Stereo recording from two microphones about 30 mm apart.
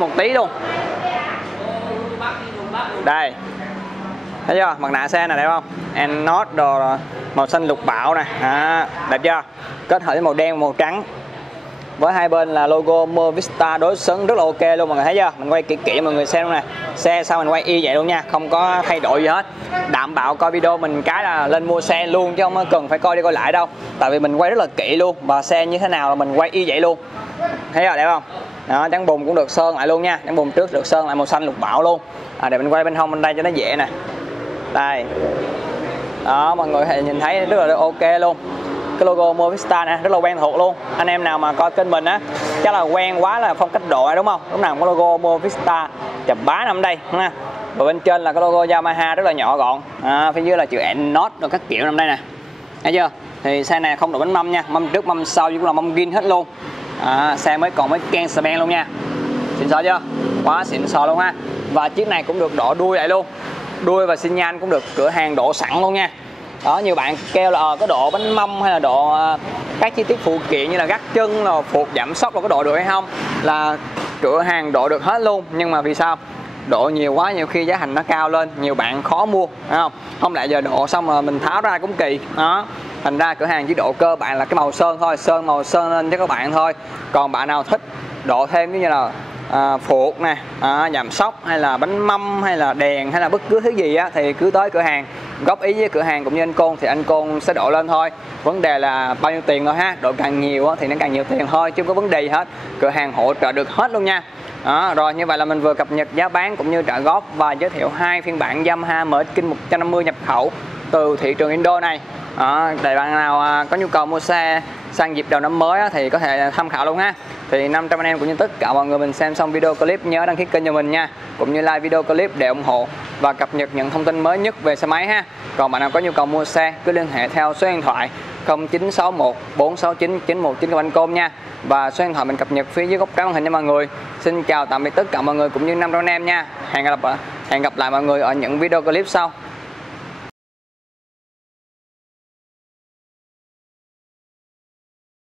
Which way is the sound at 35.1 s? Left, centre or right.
Centre.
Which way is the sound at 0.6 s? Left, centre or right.
Centre.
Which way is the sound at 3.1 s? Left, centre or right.
Centre.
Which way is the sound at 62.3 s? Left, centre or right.
Centre.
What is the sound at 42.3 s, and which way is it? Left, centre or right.
Speech, centre.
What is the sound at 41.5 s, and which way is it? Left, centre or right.
A man's voice, centre.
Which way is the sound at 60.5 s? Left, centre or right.
Centre.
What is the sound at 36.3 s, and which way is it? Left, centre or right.
A man's voice, right.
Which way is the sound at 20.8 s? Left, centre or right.
Centre.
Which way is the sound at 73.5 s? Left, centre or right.
Centre.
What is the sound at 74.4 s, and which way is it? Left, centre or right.
Speech, centre.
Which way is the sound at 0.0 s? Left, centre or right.
Centre.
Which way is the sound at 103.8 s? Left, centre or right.
Centre.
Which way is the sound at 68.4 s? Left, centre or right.
Centre.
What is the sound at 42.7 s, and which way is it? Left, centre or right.
A man's voice, centre.